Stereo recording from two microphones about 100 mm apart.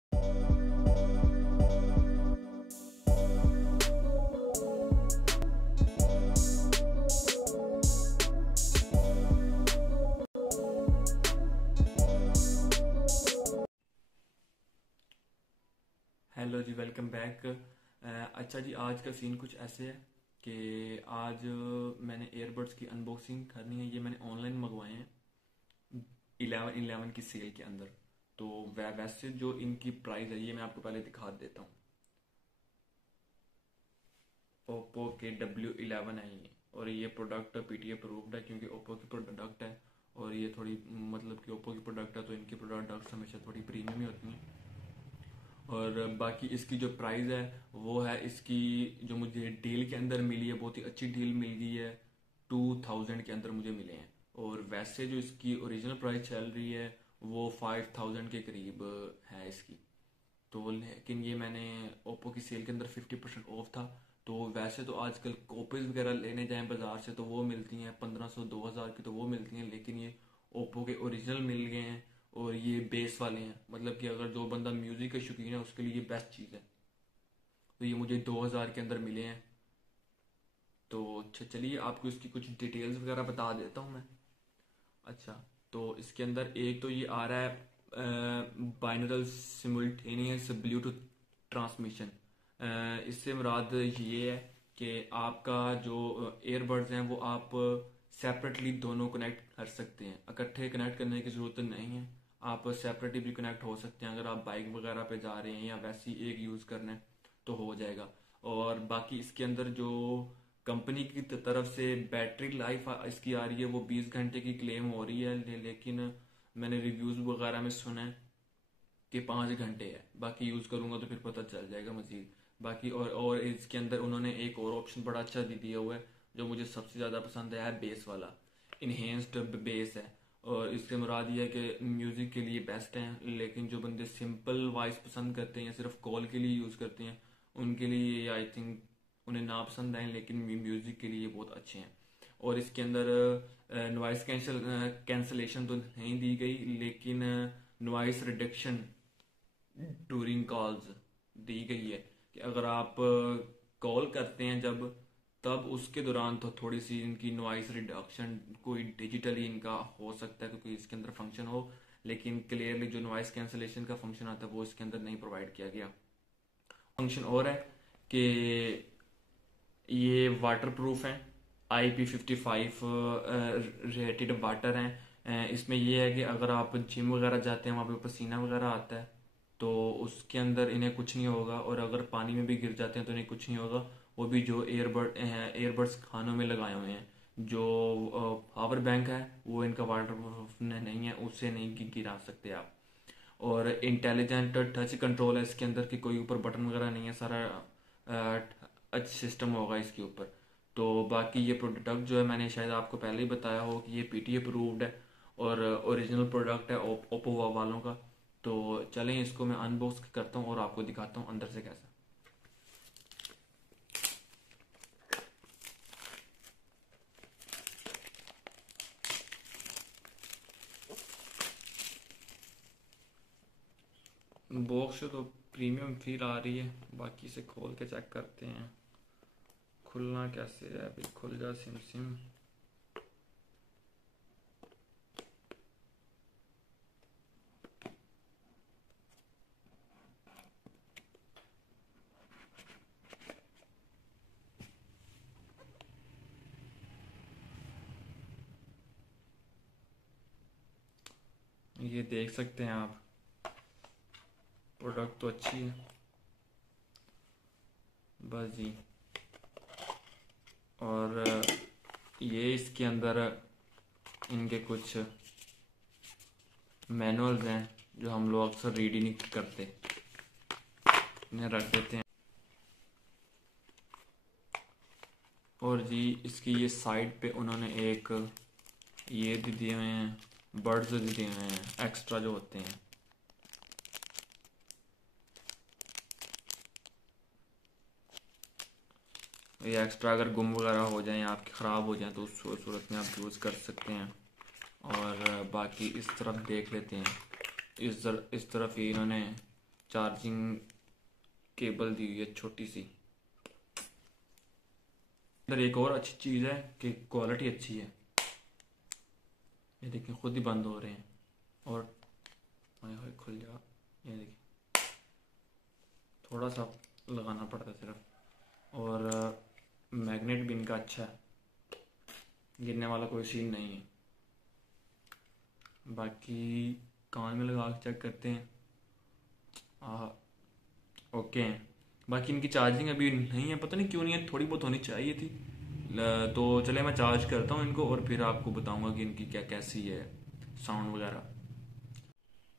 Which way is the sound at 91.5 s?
10° left (ahead or behind).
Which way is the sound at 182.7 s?
15° left (ahead or behind).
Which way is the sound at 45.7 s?
15° left (ahead or behind).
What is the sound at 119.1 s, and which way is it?
Speech, 15° left (ahead or behind).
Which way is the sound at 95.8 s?
5° left (ahead or behind).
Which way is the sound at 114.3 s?
15° left (ahead or behind).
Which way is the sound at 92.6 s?
10° left (ahead or behind).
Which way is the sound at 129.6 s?
15° left (ahead or behind).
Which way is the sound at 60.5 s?
15° left (ahead or behind).